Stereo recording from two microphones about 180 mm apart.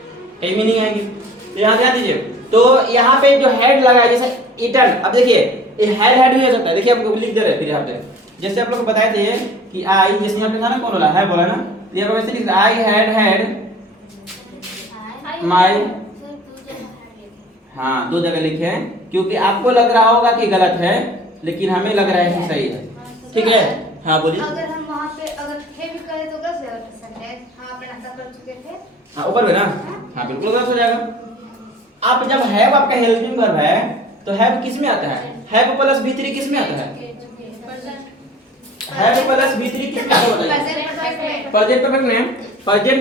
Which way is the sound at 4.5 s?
20° right (ahead or behind).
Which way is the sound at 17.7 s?
10° right (ahead or behind).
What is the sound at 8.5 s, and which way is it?
A woman's voice, 20° right (ahead or behind).